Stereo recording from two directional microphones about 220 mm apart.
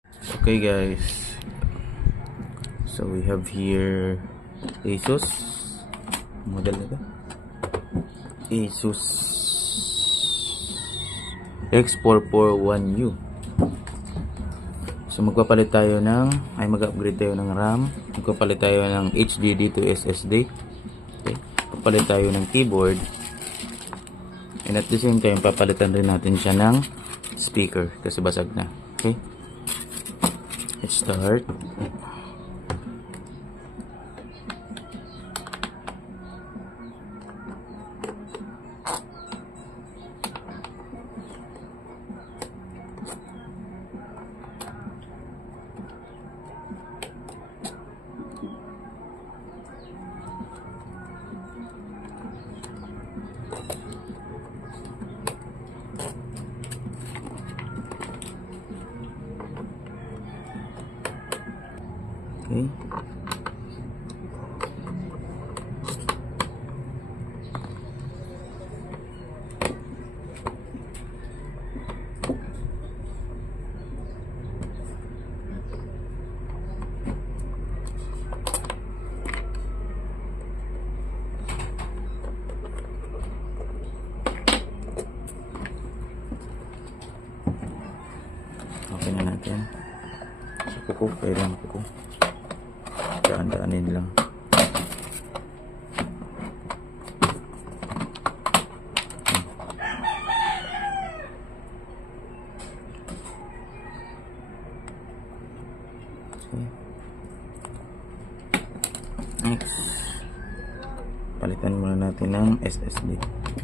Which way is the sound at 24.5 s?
10° left (ahead or behind).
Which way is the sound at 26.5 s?
15° left (ahead or behind).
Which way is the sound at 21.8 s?
20° left (ahead or behind).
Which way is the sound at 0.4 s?
5° left (ahead or behind).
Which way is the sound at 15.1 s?
15° left (ahead or behind).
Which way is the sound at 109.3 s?
10° left (ahead or behind).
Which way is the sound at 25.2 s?
30° left (ahead or behind).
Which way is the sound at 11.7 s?
15° left (ahead or behind).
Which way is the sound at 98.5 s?
Centre (ahead or behind).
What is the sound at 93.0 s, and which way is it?
Speech, 10° left (ahead or behind).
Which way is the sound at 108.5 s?
50° right (ahead or behind).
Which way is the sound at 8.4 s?
5° left (ahead or behind).